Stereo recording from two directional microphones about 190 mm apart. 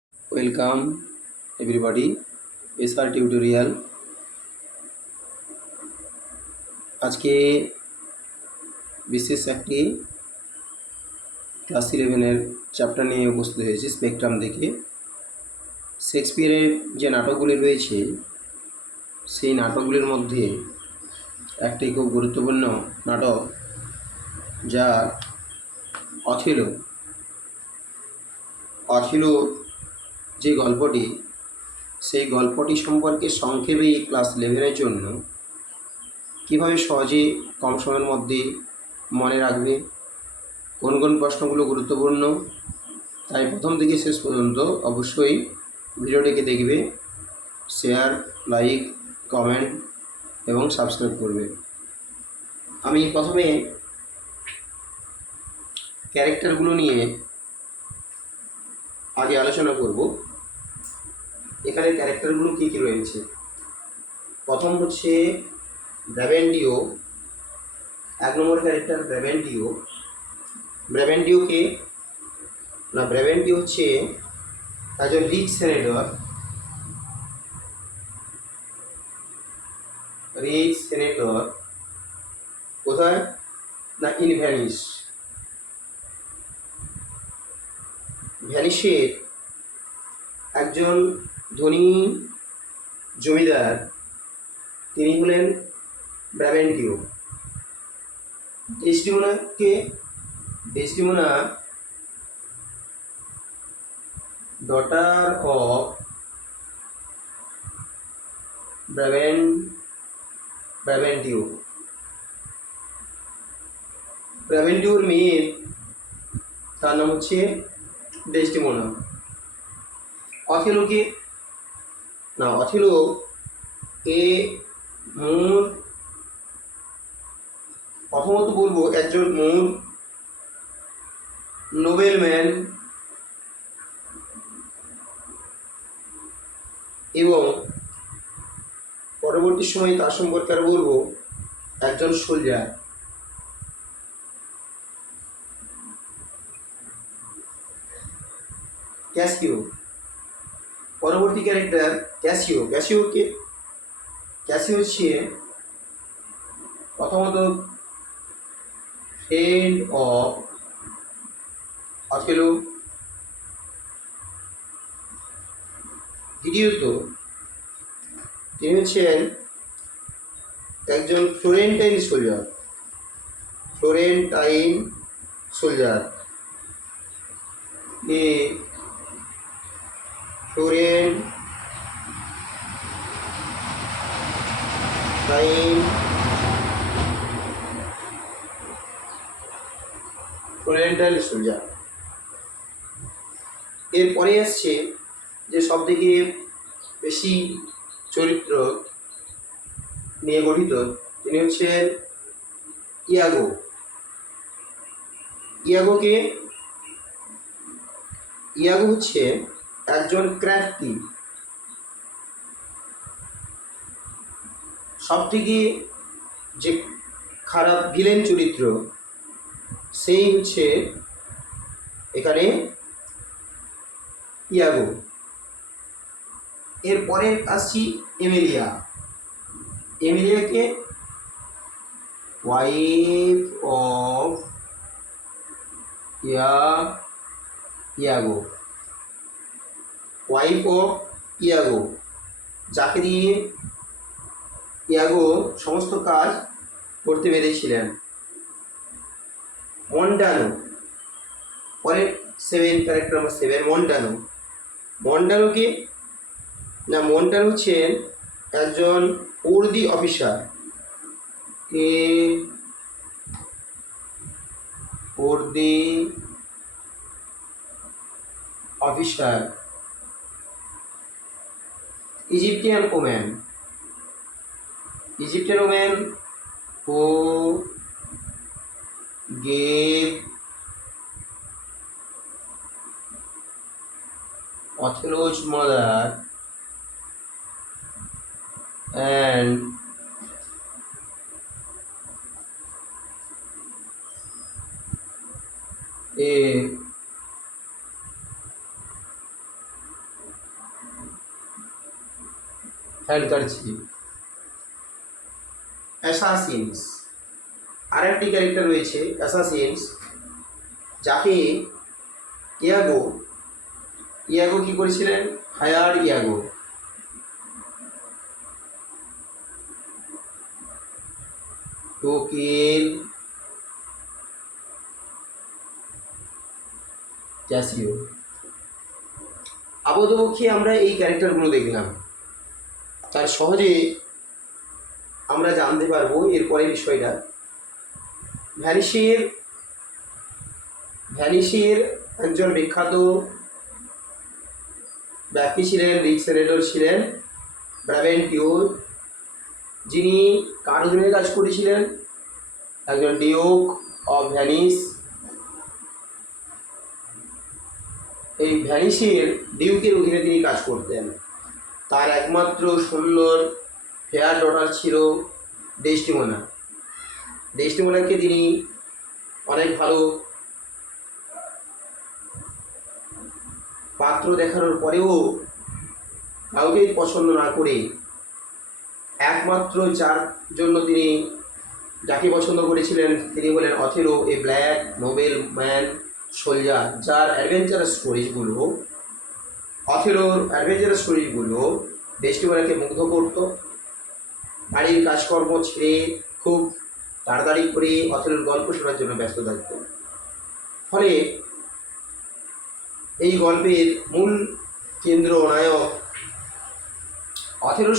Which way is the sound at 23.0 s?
40° right (ahead or behind).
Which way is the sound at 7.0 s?
35° right (ahead or behind).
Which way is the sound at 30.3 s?
30° right (ahead or behind).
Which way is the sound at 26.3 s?
30° right (ahead or behind).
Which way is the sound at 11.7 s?
35° right (ahead or behind).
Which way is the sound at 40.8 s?
25° right (ahead or behind).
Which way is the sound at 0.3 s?
35° right (ahead or behind).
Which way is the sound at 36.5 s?
30° right (ahead or behind).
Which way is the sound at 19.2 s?
30° right (ahead or behind).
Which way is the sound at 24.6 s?
40° right (ahead or behind).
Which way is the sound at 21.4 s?
30° right (ahead or behind).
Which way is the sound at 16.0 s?
35° right (ahead or behind).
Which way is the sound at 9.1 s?
30° right (ahead or behind).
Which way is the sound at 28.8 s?
35° right (ahead or behind).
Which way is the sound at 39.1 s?
30° right (ahead or behind).